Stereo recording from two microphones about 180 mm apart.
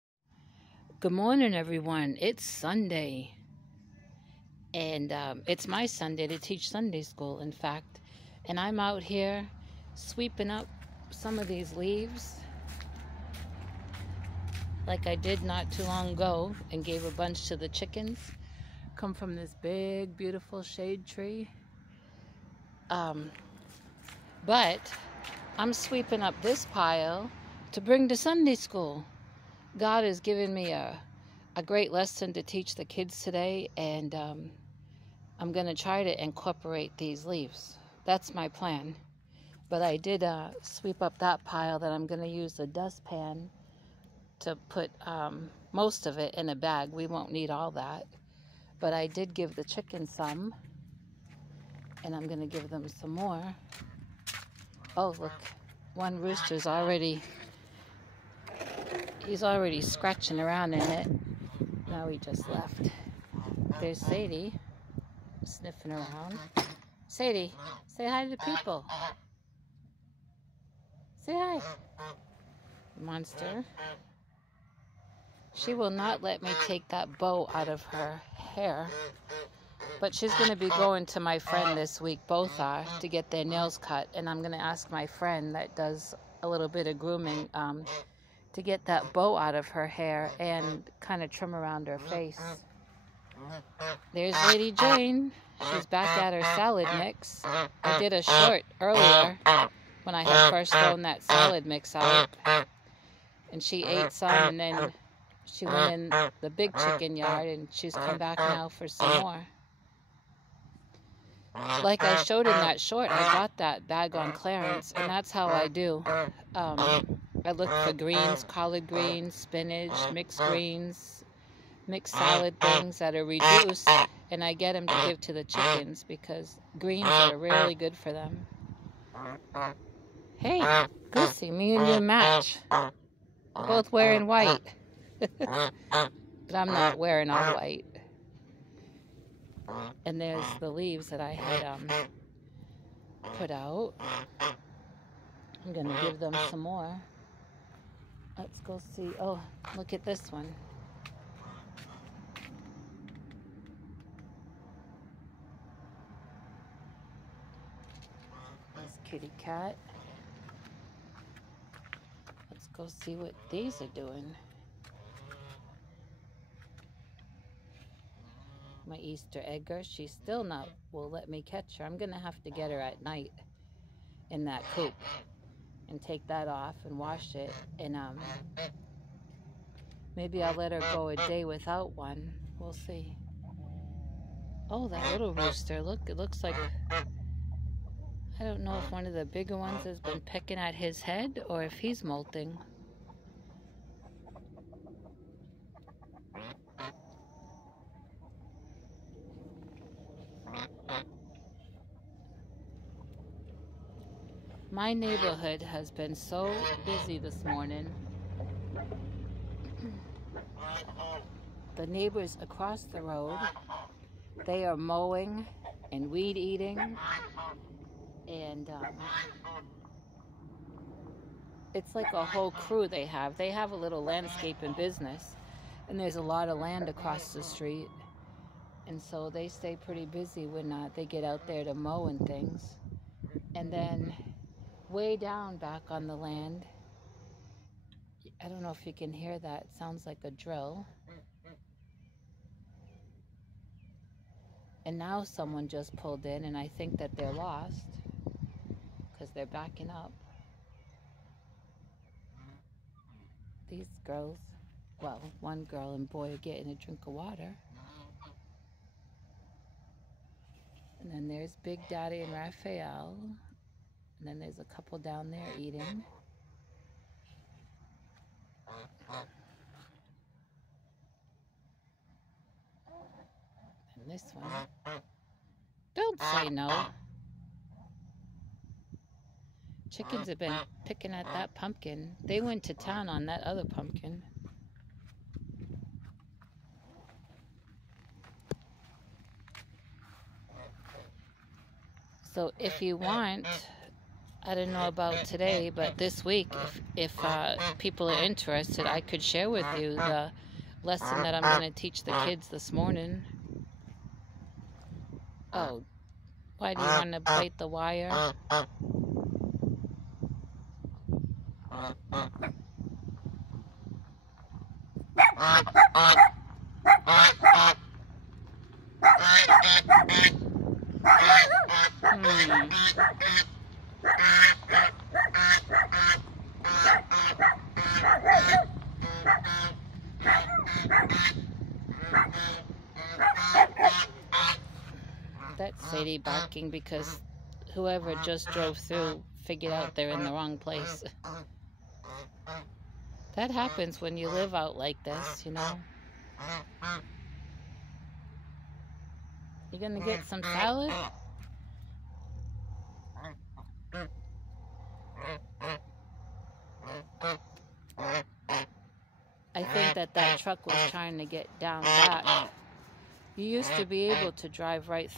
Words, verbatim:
Good morning, everyone. It's Sunday, and um, it's my Sunday to teach Sunday school, in fact, and I'm out here sweeping up some of these leaves like I did not too long ago and gave a bunch to the chickens. Come from this big, beautiful shade tree. Um, but I'm sweeping up this pile to bring to Sunday school. God has given me a, a great lesson to teach the kids today, and um, I'm going to try to incorporate these leaves. That's my plan. But I did uh, sweep up that pile that I'm going to use a dustpan to put um, most of it in a bag. We won't need all that. But I did give the chickens some, and I'm going to give them some more. Oh, look, one rooster's already... He's already scratching around in it. Now he just left. There's Sadie sniffing around. Sadie, say hi to the people. Say hi. Monster. She will not let me take that bow out of her hair. But she's going to be going to my friend this week, both are, to get their nails cut. And I'm going to ask my friend that does a little bit of grooming um, to get that bow out of her hair and kind of trim around her face. There's Lady Jane. She's back at her salad mix. I did a short earlier when I had first thrown that salad mix out. And she ate some, and then she went in the big chicken yard, and she's come back now for some more. Like I showed in that short, I got that bag on clearance, and that's how I do. Um, I look for greens, collard greens, spinach, mixed greens, mixed salad things that are reduced, and I get them to give to the chickens because greens are really good for them. Hey, Goosey, me and you match. We're both wearing white. But I'm not wearing all white. And there's the leaves that I had um, put out. I'm going to give them some more. Let's go see. Oh, look at this one. There's Kitty Cat. Let's go see what these are doing. My Easter egger, she's still not will let me catch her. I'm gonna have to get her at night in that coop and take that off and wash it, and um maybe I'll let her go a day without one. We'll see. Oh, that little rooster, look, it looks like, I don't know if one of the bigger ones has been pecking at his head or if he's molting. My neighborhood has been so busy this morning. The neighbors across the road, they are mowing and weed eating, and um, it's like a whole crew they have. They have a little landscaping business, and there's a lot of land across the street, and so they stay pretty busy when uh, they get out there to mow and things. And then way down back on the land, I don't know if you can hear that, it sounds like a drill. And now someone just pulled in, and I think that they're lost because they're backing up. These girls, well, one girl and boy are getting a drink of water. And then there's Big Daddy and Raphael. And then there's a couple down there eating. And this one, don't say no. Chickens have been picking at that pumpkin. They went to town on that other pumpkin. So if you want, I don't know about today, but this week, if, if uh, people are interested, I could share with you the lesson that I'm going to teach the kids this morning. Oh, why do you want to bite the wire? Hmm. That's Sadie barking because whoever just drove through figured out they're in the wrong place. That happens when you live out like this, you know. You gonna get some salad? I think that that truck was trying to get down back. You used to be able to drive right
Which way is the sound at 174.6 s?
55° left (ahead or behind).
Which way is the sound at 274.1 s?
Centre (ahead or behind).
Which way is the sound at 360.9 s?
10° right (ahead or behind).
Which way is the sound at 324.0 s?
60° left (ahead or behind).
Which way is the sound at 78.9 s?
85° left.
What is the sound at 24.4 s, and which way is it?
Speech, centre (ahead or behind).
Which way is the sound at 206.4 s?
55° left (ahead or behind).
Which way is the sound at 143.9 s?
50° left (ahead or behind).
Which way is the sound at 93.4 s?
15° left (ahead or behind).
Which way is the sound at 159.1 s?
5° right (ahead or behind).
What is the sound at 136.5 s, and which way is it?
Speech, centre (ahead or behind).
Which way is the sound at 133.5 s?
5° right (ahead or behind).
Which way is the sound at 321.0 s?
70° left (ahead or behind).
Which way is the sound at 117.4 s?
5° right (ahead or behind).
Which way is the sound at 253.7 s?
10° right (ahead or behind).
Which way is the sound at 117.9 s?
5° right (ahead or behind).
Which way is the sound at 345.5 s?
15° left (ahead or behind).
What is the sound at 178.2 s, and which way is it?
Speech, 60° left (ahead or behind).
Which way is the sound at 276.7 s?
10° left (ahead or behind).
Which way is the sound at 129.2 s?
10° left (ahead or behind).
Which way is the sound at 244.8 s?
5° right (ahead or behind).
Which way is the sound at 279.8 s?
Centre (ahead or behind).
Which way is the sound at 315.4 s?
20° left (ahead or behind).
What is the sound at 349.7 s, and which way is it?
Speech, 10° right (ahead or behind).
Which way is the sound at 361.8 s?
45° left (ahead or behind).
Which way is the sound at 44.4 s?
5° right (ahead or behind).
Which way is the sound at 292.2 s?
5° right (ahead or behind).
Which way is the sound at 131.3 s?
10° right (ahead or behind).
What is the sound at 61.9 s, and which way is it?
A woman's voice, 15° right (ahead or behind).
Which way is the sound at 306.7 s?
15° left (ahead or behind).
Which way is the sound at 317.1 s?
35° left (ahead or behind).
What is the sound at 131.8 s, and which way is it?
Speech, 5° left (ahead or behind).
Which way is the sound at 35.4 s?
5° right (ahead or behind).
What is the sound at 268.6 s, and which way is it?
Duck, 30° left (ahead or behind).